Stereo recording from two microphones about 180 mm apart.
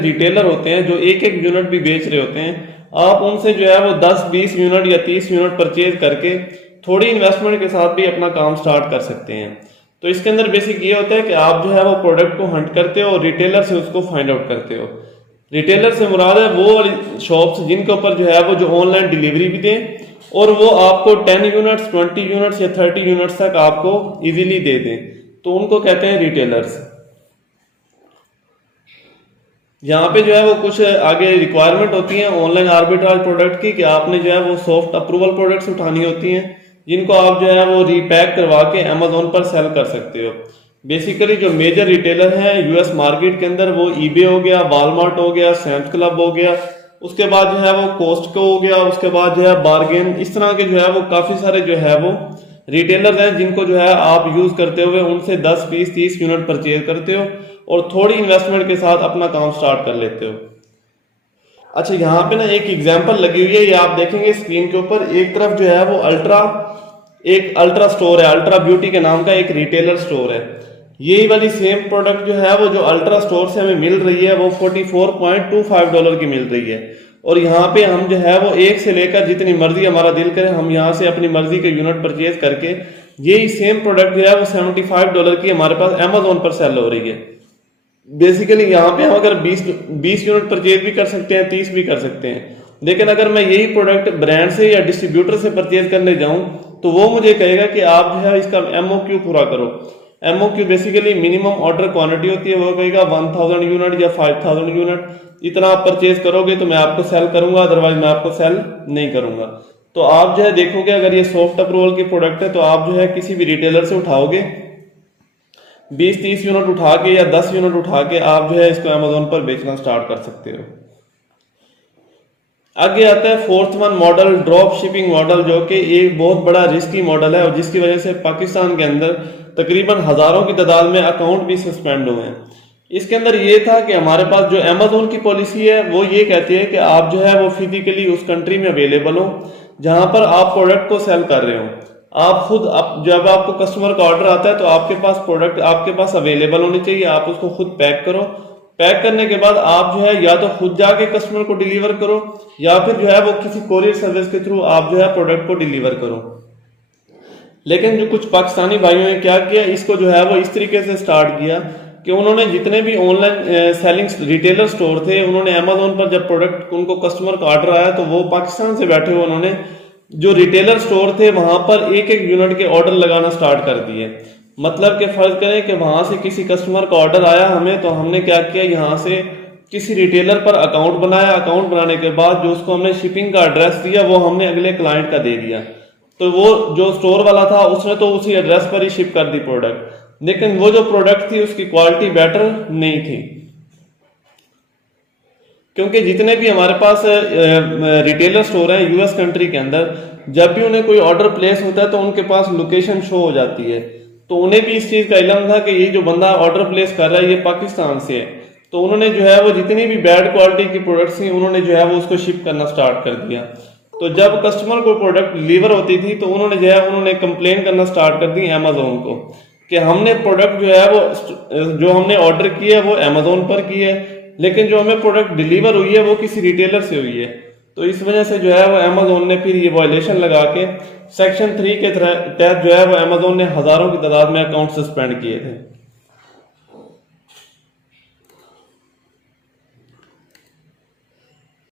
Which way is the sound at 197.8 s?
30° left (ahead or behind).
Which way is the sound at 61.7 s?
30° left (ahead or behind).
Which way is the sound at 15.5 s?
35° left (ahead or behind).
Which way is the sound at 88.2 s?
35° left (ahead or behind).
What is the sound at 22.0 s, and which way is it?
A man's voice, 30° left (ahead or behind).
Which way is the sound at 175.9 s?
35° left (ahead or behind).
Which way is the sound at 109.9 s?
35° left (ahead or behind).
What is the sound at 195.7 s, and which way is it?
A man's voice, 35° left (ahead or behind).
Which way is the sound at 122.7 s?
35° left (ahead or behind).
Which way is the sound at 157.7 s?
30° left (ahead or behind).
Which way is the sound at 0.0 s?
35° left (ahead or behind).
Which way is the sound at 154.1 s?
35° left (ahead or behind).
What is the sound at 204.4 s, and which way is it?
A man's voice, 35° left (ahead or behind).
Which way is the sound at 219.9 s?
35° left (ahead or behind).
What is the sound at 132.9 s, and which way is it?
A man's voice, 35° left (ahead or behind).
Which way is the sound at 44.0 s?
35° left (ahead or behind).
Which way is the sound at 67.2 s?
35° left (ahead or behind).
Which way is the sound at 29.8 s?
40° left (ahead or behind).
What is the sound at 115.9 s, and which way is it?
A man's voice, 35° left (ahead or behind).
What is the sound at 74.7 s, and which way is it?
A man's voice, 35° left (ahead or behind).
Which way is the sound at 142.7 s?
40° left (ahead or behind).